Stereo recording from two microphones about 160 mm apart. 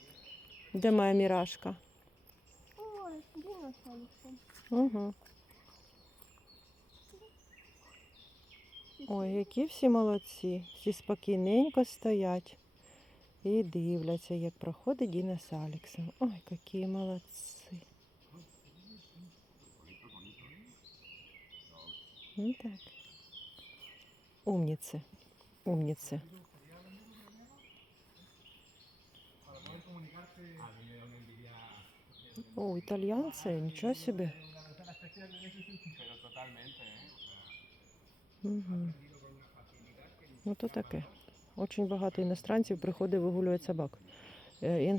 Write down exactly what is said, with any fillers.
Де моя мірашка? Ой, де наша? Угу. Ой, які всі молодці. Всі спокійненько стоять і дивляться, як проходить Діна з Алексом. Ой, які молодці. Ну так. Умниці. Умниці. О, італьянці, нічого собі. Угу. Ну то таке. Очень багато іностранців приходить вигулювати собак.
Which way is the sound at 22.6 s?
5° left (ahead or behind).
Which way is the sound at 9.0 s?
Centre (ahead or behind).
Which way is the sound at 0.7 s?
10° left (ahead or behind).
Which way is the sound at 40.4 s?
Centre (ahead or behind).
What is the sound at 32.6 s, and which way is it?
Speech, centre (ahead or behind).